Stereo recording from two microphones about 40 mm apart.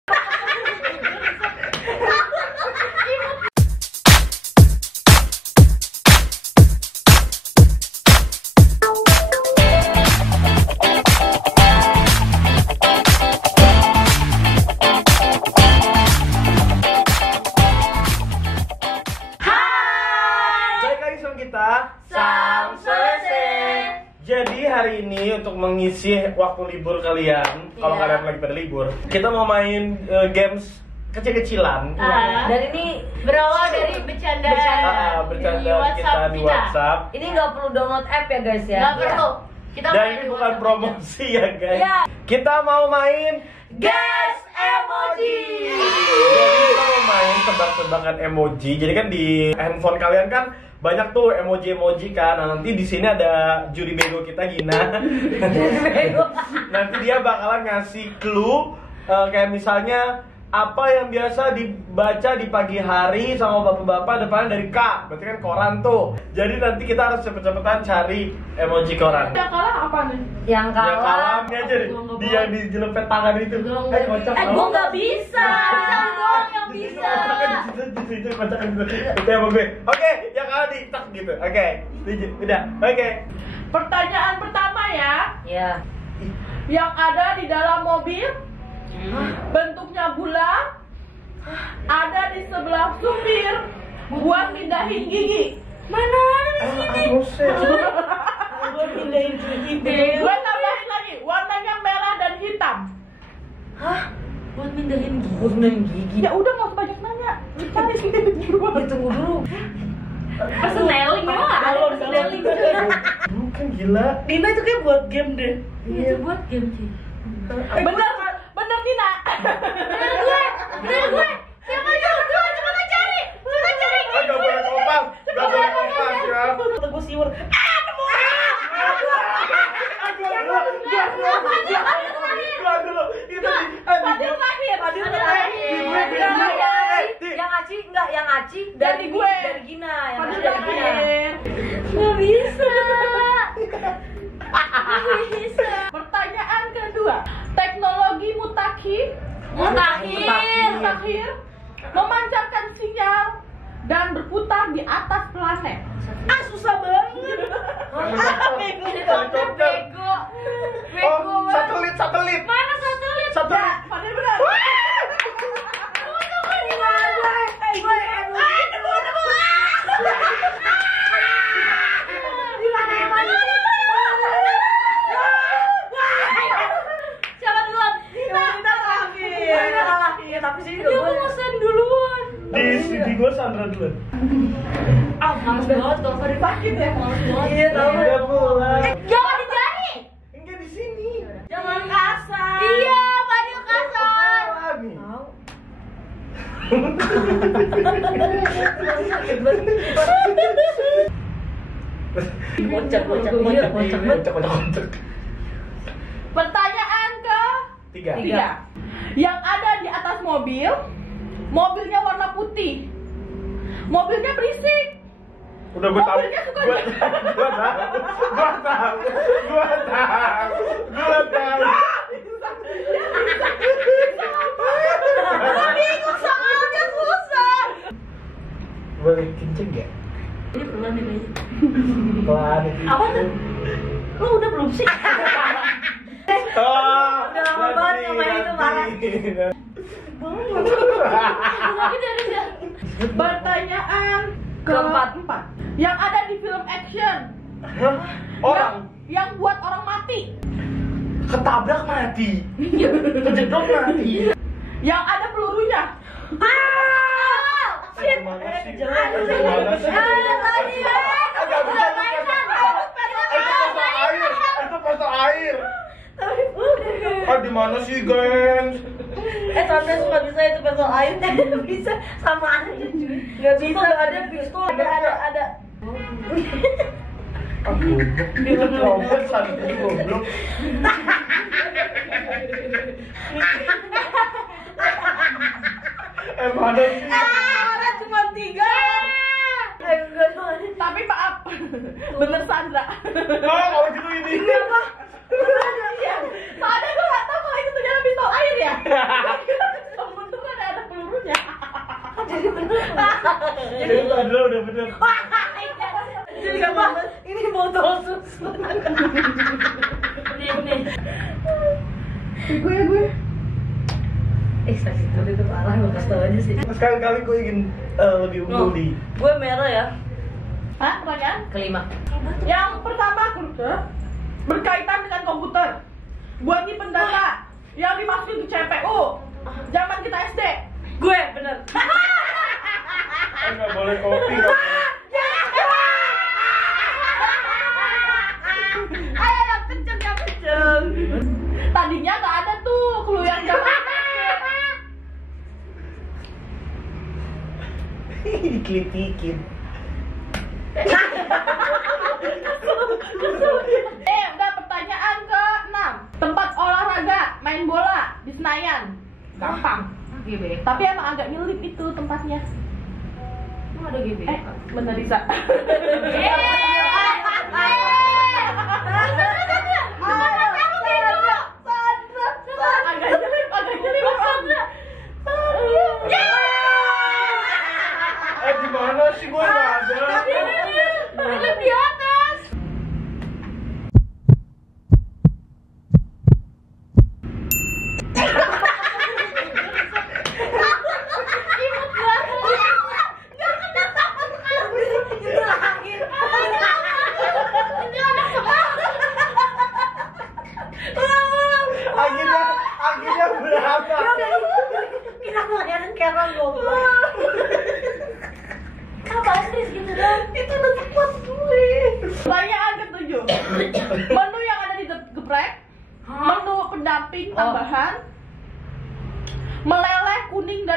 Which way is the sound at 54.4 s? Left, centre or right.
Centre.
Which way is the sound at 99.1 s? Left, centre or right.
Left.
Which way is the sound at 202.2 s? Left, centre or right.
Left.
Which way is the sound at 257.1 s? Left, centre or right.
Left.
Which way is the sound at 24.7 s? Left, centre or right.
Left.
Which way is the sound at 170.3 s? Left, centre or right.
Centre.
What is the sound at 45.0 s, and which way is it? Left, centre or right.
A woman's voice, left.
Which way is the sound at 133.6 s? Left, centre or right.
Right.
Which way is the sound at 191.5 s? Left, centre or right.
Left.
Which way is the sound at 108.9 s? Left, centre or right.
Left.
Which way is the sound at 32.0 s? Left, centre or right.
Left.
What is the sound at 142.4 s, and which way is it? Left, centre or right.
Female singing, right.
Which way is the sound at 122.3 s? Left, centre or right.
Left.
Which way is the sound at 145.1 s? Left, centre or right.
Left.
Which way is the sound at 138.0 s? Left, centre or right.
Left.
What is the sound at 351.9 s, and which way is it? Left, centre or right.
Chuckle, right.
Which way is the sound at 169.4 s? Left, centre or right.
Left.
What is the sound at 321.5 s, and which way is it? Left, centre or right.
A woman's voice, left.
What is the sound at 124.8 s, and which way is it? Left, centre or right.
Chuckle, left.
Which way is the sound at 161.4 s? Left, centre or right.
Left.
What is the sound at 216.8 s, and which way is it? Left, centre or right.
A woman's voice, left.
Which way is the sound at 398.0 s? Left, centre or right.
Left.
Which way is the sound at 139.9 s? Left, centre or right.
Left.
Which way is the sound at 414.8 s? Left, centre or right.
Right.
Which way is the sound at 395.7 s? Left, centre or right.
Left.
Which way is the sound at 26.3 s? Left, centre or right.
Left.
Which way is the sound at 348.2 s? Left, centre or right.
Left.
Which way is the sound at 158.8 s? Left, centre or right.
Left.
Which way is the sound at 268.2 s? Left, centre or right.
Left.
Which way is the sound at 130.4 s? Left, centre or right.
Centre.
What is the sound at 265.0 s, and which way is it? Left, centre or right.
A man's voice, left.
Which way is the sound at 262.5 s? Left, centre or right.
Left.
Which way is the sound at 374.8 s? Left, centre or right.
Left.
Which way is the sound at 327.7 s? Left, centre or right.
Right.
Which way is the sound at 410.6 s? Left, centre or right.
Left.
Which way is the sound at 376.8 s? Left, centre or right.
Left.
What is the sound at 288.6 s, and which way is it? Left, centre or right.
Child singing, left.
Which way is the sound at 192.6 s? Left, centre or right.
Left.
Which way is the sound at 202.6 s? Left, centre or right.
Left.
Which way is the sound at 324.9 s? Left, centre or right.
Right.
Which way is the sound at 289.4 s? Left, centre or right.
Left.